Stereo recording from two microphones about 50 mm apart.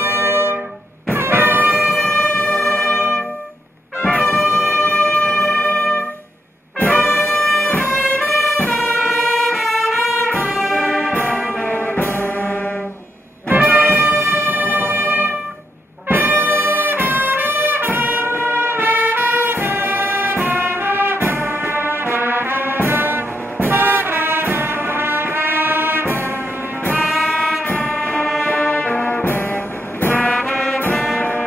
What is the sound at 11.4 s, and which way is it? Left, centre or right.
Brass instrument, left.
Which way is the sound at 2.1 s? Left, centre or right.
Left.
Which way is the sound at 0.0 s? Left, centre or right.
Right.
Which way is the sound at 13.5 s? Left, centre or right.
Right.